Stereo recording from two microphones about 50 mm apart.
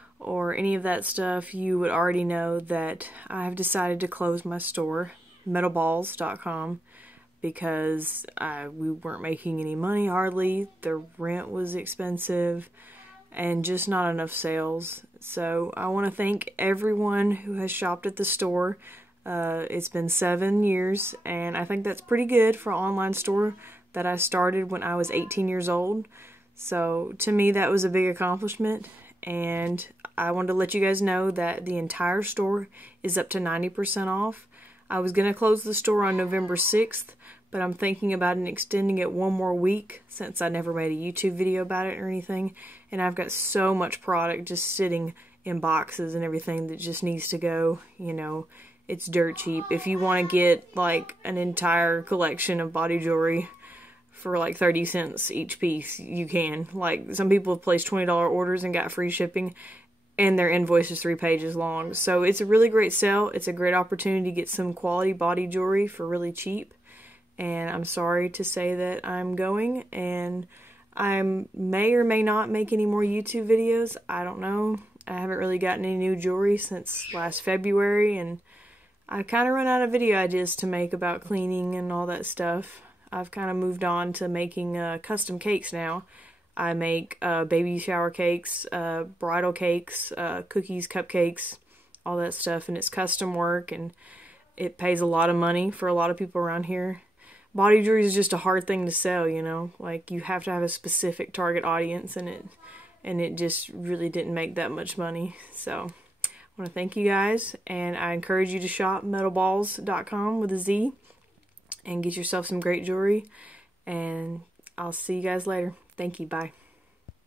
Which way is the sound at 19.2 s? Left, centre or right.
Right.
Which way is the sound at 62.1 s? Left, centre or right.
Right.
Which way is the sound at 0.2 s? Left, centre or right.
Right.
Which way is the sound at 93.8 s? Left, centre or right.
Right.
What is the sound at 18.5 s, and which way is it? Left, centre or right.
Speech, right.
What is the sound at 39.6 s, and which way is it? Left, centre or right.
Speech, right.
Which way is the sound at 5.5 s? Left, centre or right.
Right.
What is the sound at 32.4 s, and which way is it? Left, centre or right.
Speech, right.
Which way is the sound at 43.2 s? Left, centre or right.
Right.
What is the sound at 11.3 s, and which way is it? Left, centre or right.
Speech, right.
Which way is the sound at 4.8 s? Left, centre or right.
Right.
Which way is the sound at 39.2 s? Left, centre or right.
Right.